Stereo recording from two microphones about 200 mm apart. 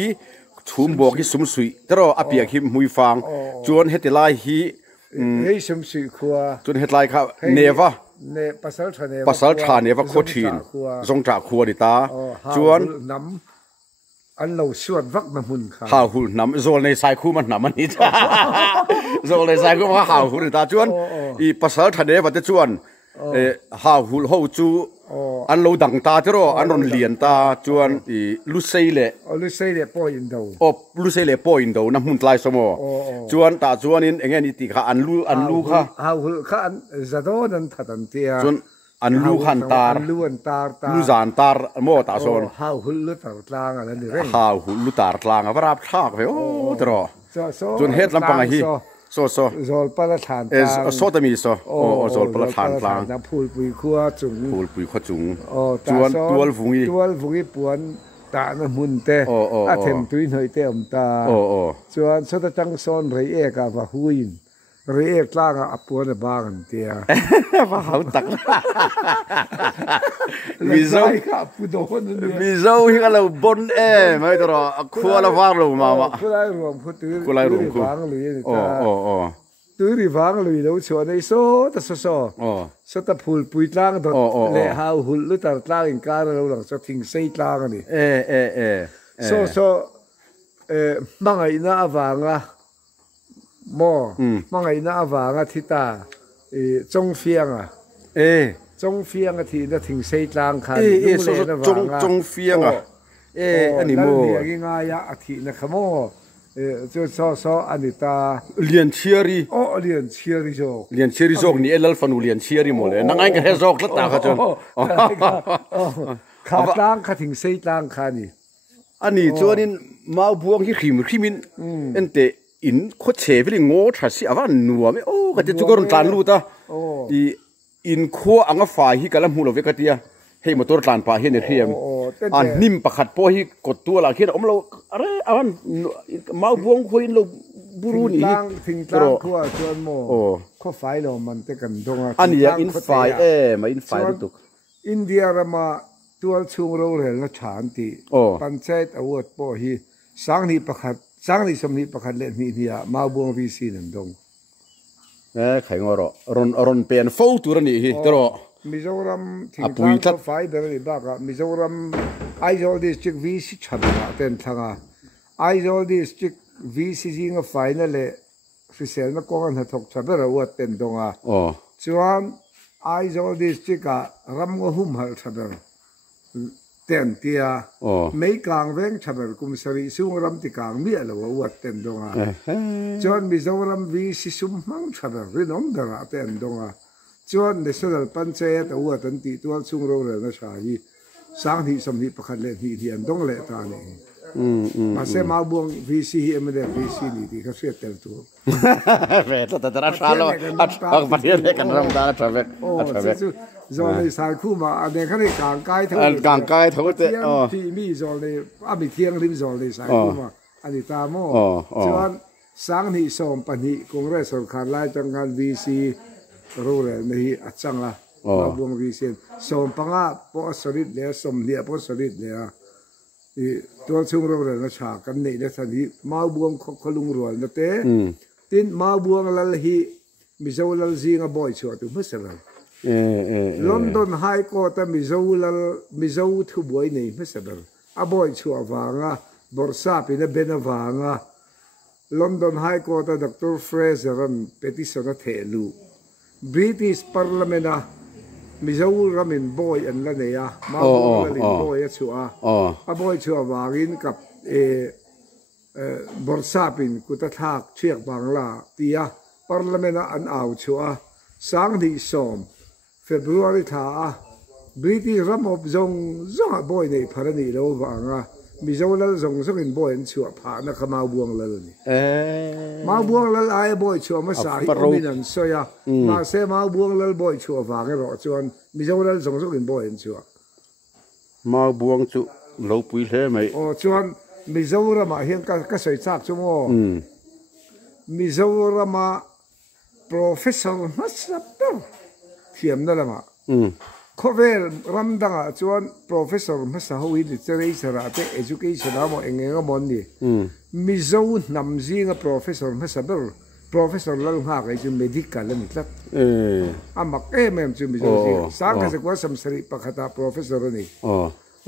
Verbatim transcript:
ชุมบอกที่สมสุยแต่เราอภิยาคิมหุยฟังจวนเฮติไลฮีเฮ้ยสมสุยขัวจวนเฮติไลครับเนวะเนปัสสาวะเนวะปัสสาวะเนวะโคชินทรงจากขัวดิตาจวนน้ำอันเราชวนวักน้ำหุ่นข้าวหุ่นน้ำโซนในสายคู่มันน้ำมันนี่จ้าโซนในสายคู่มันข้าวหุ่นดิตาจวนอีปัสสาวะเนวะจะจวนเอ่อข้าวหุ่นหูจูอันเราดังตาที่เราอันนนเลียนตาจวนอีลุเซเล่ลุเซเล่ปอยน์ดูโอ้ลุเซเล่ปอยน์ดูน้ำหุ่นลายสมอจวนตาจวนนี่เองนี่ติข้าอันลูอันลูค่ะข้าวหุ่นข้าอันจะโดนนั่นทันทีจวนอันลูขันตาอันลูอันตาตาลูจานตาโมตาโซนข้าวหุ่นลุตาร์ตลางอะไรนี่เร่งข้าวหุ่นลุตาร์ตลางอ่ะว่ารับชากไปโอ้ตรอจวนเฮ็ดลำปังฮีโซโซโซลปลาฐานเออโซตมีโซโอ้โซลปลาฐานกลางพูดปุยขัวจุงพูดปุยขัวจุงจวนตัวฝุ่งอีตัวฝุ่งอีปวนตาหน้ามุนเตะอาเทมตุยหน่อยเตะอมตาจวนโซตจังโซนเรียกกับว่าหุยเรียกล่างอับปวนบ้างเตียว่าเขาตักมีโซ่มีโซ่ที่เราบนเอ๋ไม่ตลอดขัวเราฟังลงมาวะขัวไล่รวมขัวตื้อขัวไล่รวมขัวโอ้โอ้โอ้ตื้อรีฟังเลยเราชวนไอ้โซ่แต่โซ่โซ่โซ่แต่พูดปุยล่างตัวเละหาหุ่นหรือแต่ล่างอินการเราหลังจากทิ้งใส่ล่างนี่เออเออเออโซ่โซ่เออบางไอ้หน้าฟังอ่ะโม่มังไงน่าว่าง่ะที่ตาเอจงเฟียงอ่ะเอจงเฟียงอ่ะที่น่าถึงเซตลางคันเอเอจงจงเฟียงอ่ะเออันนี้โม่เรียกง่ายอ่ะที่นะขโมเอจนซ้อซ้ออันนี้ตาเลียนเชียรีโอ้เลียนเชียรีโจเลียนเชียรีโจนี่เอลฟันูเลียนเชียรีหมดเลยนั่งไงกันแค่โจกแล้วตาเขาจนขาดลางขาถึงเซตลางคันนี่อันนี้จวนนี่มาบวงที่ขิมขิมินเอ็นเตอินโคเชฟลิงโง่ชัดสิอาวันนัวไม่โอ้ก็จะจุกรุนตันรู้ตาอีอินโคอังฟ้าฮิกาลมูลเวกตียให้มาตัวตันป่าเฮนเทียมอันนิ่มประคัดพ่อฮิกดตัวหลังเขียนอมเราอะไรอาวันมาบวงคุยเราบูรุนี่ทิ้งตั้งขั้วจวนโมข้อไฟเรามันจะกันตรงอันนี้อินไฟเอ๋มาอินไฟตุกอินเดียเรามาตัวช่วงเราเห็นแล้วฉานตีปันเซตอวดพ่อฮิสังนิประคัดสังนิสมนิประคัดเล่นนี่เนี่ยมาบวงวีซีนั่นตรงเอ้ไข่งอรอรอนรอนเป็นฟูตัวนี่ฮิตรอมิโซรัมทิ้งตั้งข้อไฟเดินไปบ้างมิโซรัมไอโซดิสจิกวีซีฉันมาเต็นทางอ่ะ I all district V C C nga final le official na ko nga thok chabe rawat ten donga oh chuan I all district a ram ngo hum hal chabe ten tia oh mei kang veng chabe kum sari sung ram ti kang mi ala wat ten donga chuan Mizoram V C sum mang chabe rinom dara ten donga chuan national panchayat awat an ti tual chung ro re na sa hi sang hi som hi pakhat le hi hi an dong le ta ni um ase ma buang V C hi em de V C ni ti ka se tel tu ve ta ta ra shalo ak pathia le kan ram da travel travel zo le sai khu ma ade khani kang kai tho kang kai tho te oh ti mi zo le a mi thiang lim zo le sai khu ma ani ta mo chuan sang hi som pan hi congress khan lai tang kan V C ro le nei a changa ma buang V C som panga po solid le som lia po solid le a i to chung ro le na cha kan nei le sa ni ma buang kho kholung ro na te tin ma buang lal hi Mizolal zinga boy chu tu masala eh London High Court a Mizolal Mizo thu boy nei masala a boy chu awanga borsa pina benawanga London High Court a Doctor Fraser an petition a thelu British Parliament a Mizoram in boy and Lanea, Marble in boy at Sua, a boy to a warin cap a Borsapin, Kutatak, Chir Bangla, Tia, Parliament and Outua, sang the song, February Ta, British Ram of Zong, Zong boy ne Parani over Mizola Zong Zong in boy and Sua, partner Kamabuang Lelani. Mabuang Lel I boy to a Masai, and Soya, Mase Mabuang Lel boy to a Vanger, to an Mizola Zong Zong in boy and Sua. Mabuang to Lope with him, or to an Mizorama, Hinka Kasai Sak to more. Mizorama Professor Masapel, Tiam Nalama. Cover Ramdanga to one Professor Masahui literature at education amo in Monday. Mizo Namzing a Professor Masabel, Professor Lalhag is medical limited. I'm a M M to Mizo. Sang as a was some Sri Pakata Professor.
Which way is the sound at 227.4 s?
10° left (ahead or behind).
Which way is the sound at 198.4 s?
20° left (ahead or behind).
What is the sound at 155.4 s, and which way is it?
Speech, 15° left (ahead or behind).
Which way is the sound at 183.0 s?
15° left (ahead or behind).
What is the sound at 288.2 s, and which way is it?
Speech, 15° left (ahead or behind).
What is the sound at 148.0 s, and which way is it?
Speech, 15° left (ahead or behind).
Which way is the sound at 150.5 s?
5° left (ahead or behind).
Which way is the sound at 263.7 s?
15° left (ahead or behind).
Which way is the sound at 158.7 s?
5° left (ahead or behind).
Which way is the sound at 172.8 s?
15° left (ahead or behind).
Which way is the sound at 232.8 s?
25° left (ahead or behind).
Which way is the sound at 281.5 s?
20° left (ahead or behind).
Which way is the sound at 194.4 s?
20° left (ahead or behind).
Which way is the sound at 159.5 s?
20° left (ahead or behind).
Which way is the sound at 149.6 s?
55° left (ahead or behind).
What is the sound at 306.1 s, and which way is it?
Speech, 20° left (ahead or behind).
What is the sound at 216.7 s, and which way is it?
Speech, 10° left (ahead or behind).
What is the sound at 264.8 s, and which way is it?
Speech, 15° left (ahead or behind).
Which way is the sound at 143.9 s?
15° left (ahead or behind).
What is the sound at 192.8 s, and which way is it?
Speech, 10° left (ahead or behind).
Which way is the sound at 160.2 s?
5° left (ahead or behind).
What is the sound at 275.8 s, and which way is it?
Speech, 25° left (ahead or behind).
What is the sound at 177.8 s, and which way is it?
Speech, 20° left (ahead or behind).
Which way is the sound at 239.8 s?
15° left (ahead or behind).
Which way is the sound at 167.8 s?
10° left (ahead or behind).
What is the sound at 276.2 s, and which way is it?
Speech, 15° left (ahead or behind).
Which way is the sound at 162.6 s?
5° left (ahead or behind).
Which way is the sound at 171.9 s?
Centre (ahead or behind).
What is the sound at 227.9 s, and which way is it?
Speech, 25° left (ahead or behind).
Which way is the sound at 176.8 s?
10° left (ahead or behind).